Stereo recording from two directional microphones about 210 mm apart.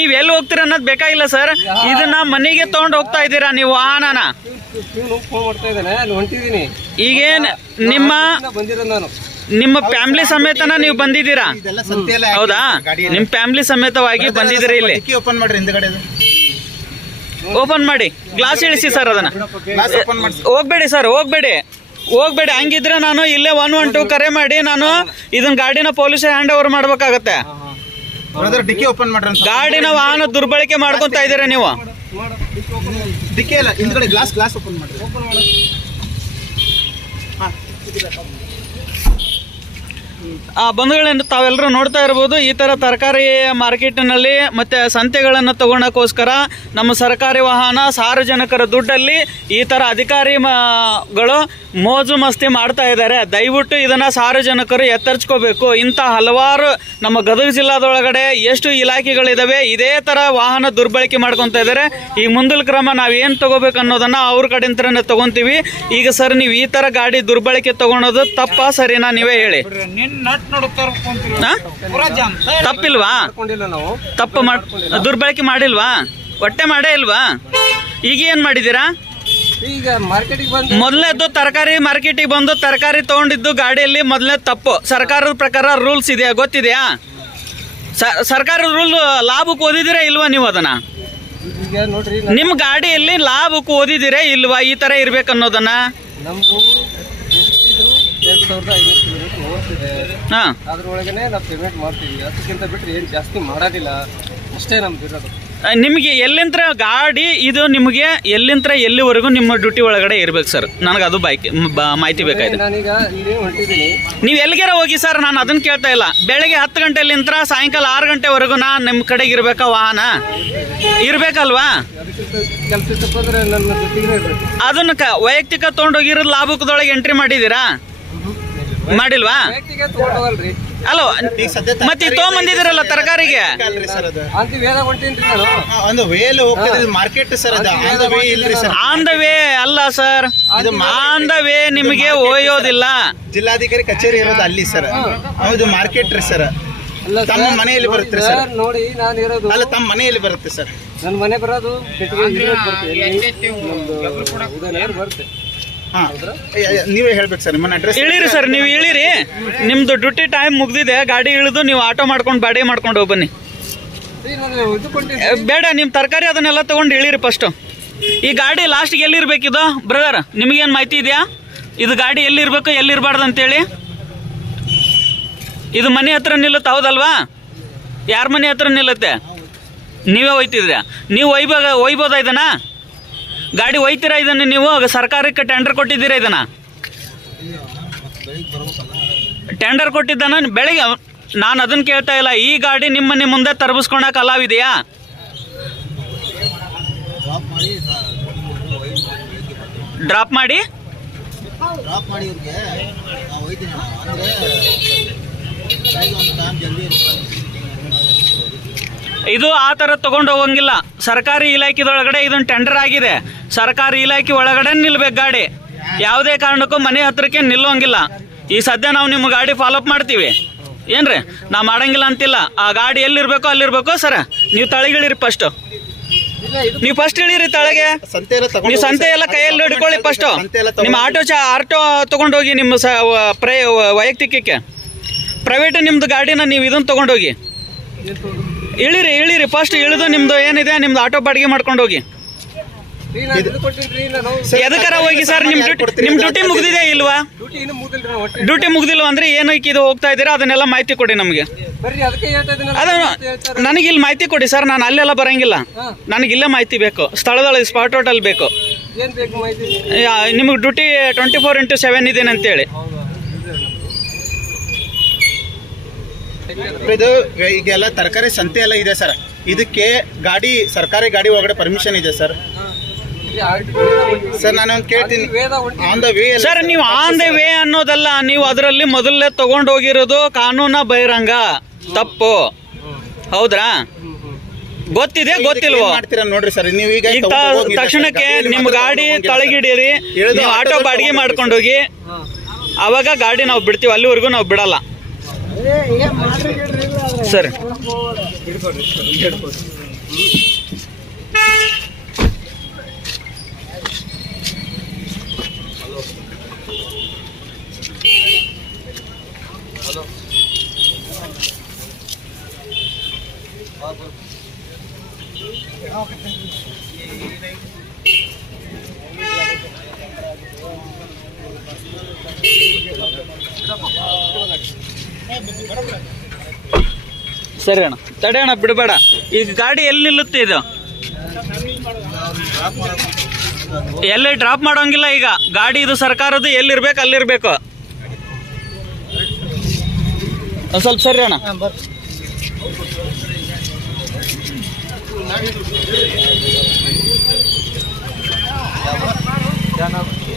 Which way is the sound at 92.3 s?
Centre (ahead or behind).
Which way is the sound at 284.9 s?
Centre (ahead or behind).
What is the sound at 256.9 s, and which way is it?
A man's voice, centre (ahead or behind).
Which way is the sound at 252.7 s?
Centre (ahead or behind).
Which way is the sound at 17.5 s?
5° right (ahead or behind).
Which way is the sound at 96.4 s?
60° right (ahead or behind).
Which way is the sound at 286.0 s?
40° left (ahead or behind).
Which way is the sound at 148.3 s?
10° right (ahead or behind).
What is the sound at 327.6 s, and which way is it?
A man's voice, 25° right (ahead or behind).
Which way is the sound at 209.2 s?
Centre (ahead or behind).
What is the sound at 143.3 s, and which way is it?
Speech, 35° left (ahead or behind).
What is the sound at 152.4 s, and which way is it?
Speech, 20° right (ahead or behind).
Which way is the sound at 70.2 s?
25° right (ahead or behind).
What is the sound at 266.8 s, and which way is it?
A man's voice, 40° left (ahead or behind).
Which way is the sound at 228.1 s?
35° left (ahead or behind).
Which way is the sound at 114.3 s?
Centre (ahead or behind).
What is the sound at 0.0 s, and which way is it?
Speech, 5° right (ahead or behind).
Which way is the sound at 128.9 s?
Centre (ahead or behind).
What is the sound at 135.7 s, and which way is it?
Speech, 35° left (ahead or behind).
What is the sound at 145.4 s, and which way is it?
Speech, 35° left (ahead or behind).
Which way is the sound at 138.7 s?
Centre (ahead or behind).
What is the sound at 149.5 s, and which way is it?
Speech, 35° left (ahead or behind).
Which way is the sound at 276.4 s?
Centre (ahead or behind).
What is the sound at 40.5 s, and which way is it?
A man's voice, centre (ahead or behind).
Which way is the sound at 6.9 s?
5° right (ahead or behind).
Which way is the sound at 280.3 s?
Centre (ahead or behind).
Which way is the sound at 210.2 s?
Centre (ahead or behind).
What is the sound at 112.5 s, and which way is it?
Speech, 25° right (ahead or behind).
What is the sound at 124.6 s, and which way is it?
A man's voice, centre (ahead or behind).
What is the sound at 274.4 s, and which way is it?
A man's voice, 35° left (ahead or behind).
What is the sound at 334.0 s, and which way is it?
A man's voice, centre (ahead or behind).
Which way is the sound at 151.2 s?
5° right (ahead or behind).